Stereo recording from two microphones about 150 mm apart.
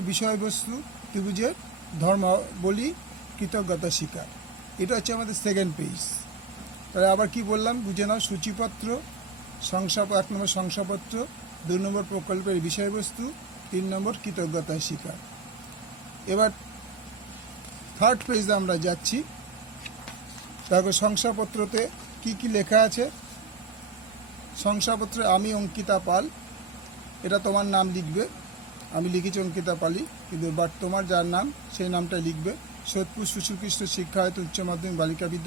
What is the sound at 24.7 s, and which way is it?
Speech, 60° right (ahead or behind).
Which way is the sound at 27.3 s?
60° right (ahead or behind).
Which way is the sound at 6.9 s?
60° right (ahead or behind).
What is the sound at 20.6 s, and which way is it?
Speech, 60° right (ahead or behind).